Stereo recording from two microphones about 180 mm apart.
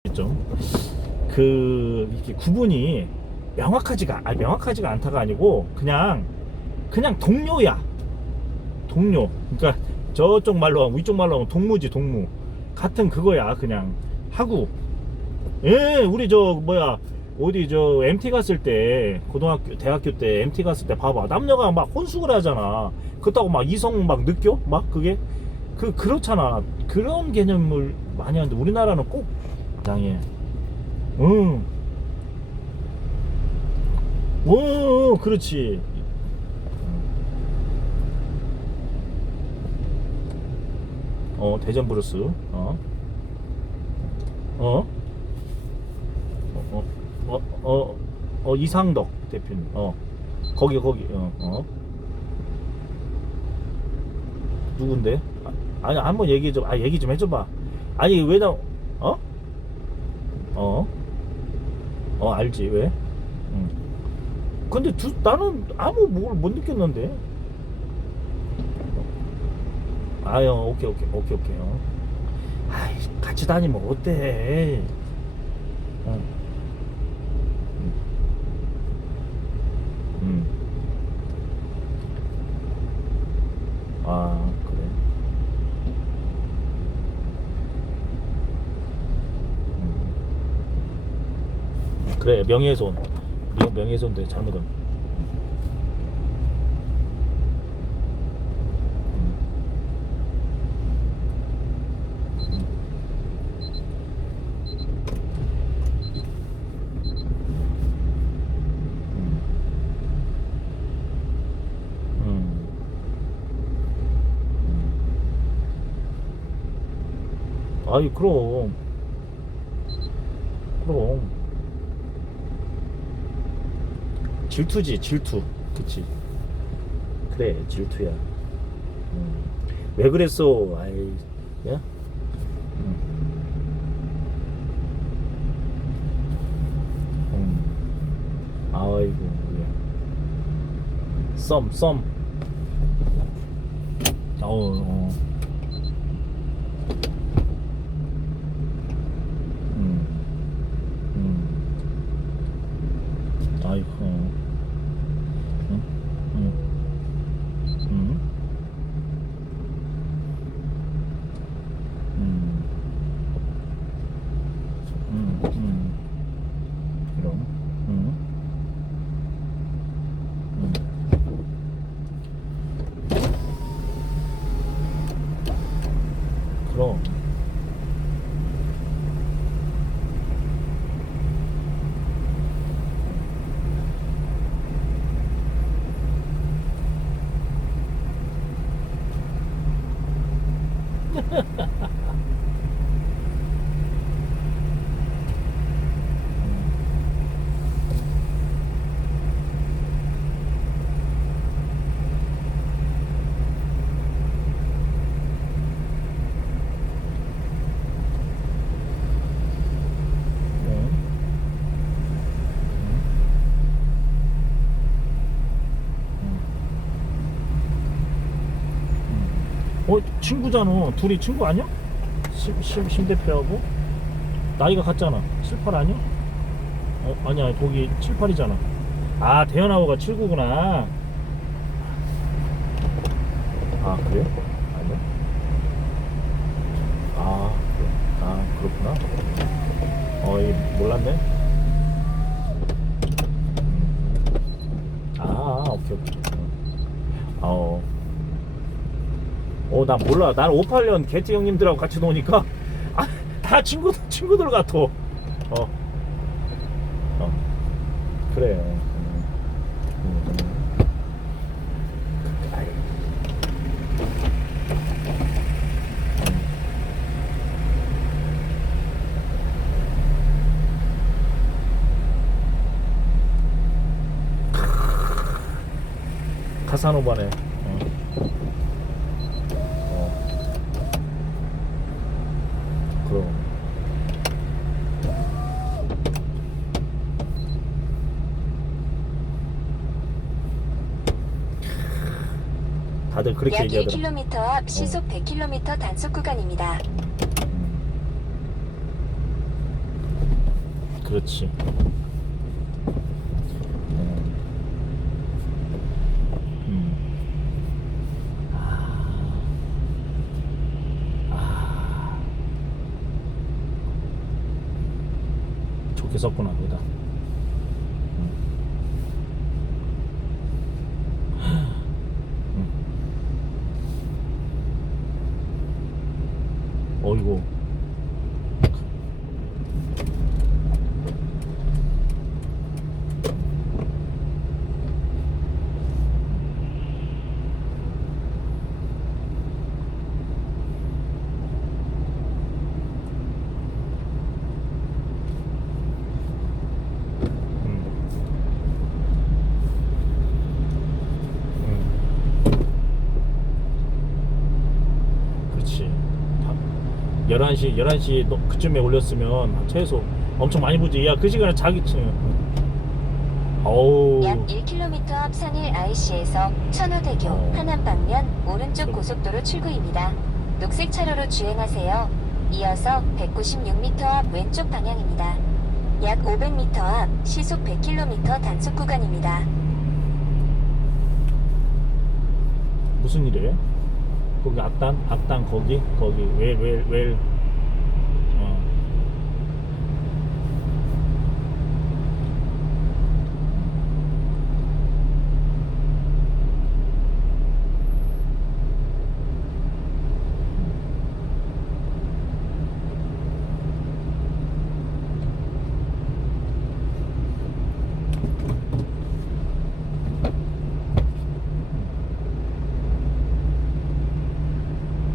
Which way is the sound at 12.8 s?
25° right (ahead or behind).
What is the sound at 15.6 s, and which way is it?
Speech, 30° right (ahead or behind).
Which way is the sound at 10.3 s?
30° right (ahead or behind).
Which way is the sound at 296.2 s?
20° right (ahead or behind).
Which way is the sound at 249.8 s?
15° right (ahead or behind).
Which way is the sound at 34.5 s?
35° right (ahead or behind).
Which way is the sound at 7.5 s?
30° right (ahead or behind).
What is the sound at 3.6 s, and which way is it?
Speech, 25° right (ahead or behind).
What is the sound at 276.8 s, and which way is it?
Speech, 15° right (ahead or behind).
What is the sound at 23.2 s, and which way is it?
Speech, 20° right (ahead or behind).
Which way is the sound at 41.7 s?
20° right (ahead or behind).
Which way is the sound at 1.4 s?
30° right (ahead or behind).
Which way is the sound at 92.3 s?
30° right (ahead or behind).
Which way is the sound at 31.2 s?
40° right (ahead or behind).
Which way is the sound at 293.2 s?
20° right (ahead or behind).